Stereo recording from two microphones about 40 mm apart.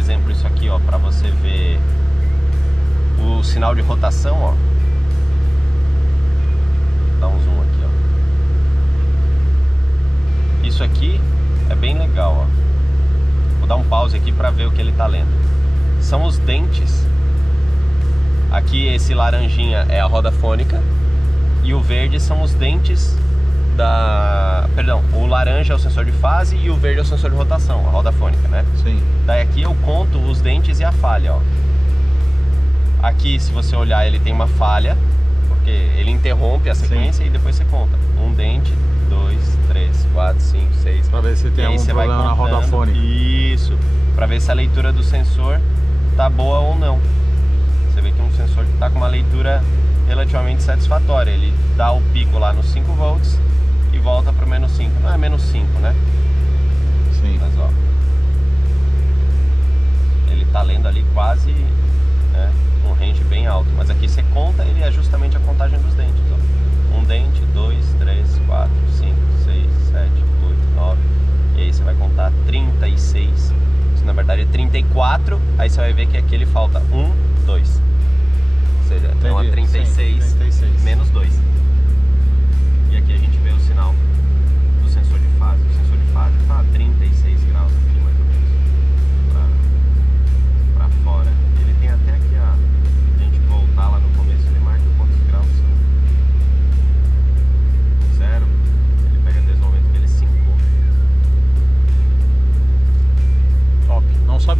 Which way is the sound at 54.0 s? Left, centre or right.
Centre.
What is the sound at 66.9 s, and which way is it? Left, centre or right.
Music, centre.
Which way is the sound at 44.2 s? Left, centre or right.
Centre.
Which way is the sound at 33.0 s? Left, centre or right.
Centre.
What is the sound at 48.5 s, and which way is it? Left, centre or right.
Speech, centre.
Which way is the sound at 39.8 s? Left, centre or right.
Centre.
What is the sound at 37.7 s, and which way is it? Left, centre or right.
Speech, centre.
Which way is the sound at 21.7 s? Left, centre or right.
Centre.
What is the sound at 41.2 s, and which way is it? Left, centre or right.
Speech, centre.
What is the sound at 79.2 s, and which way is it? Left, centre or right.
Speech, centre.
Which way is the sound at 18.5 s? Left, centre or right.
Centre.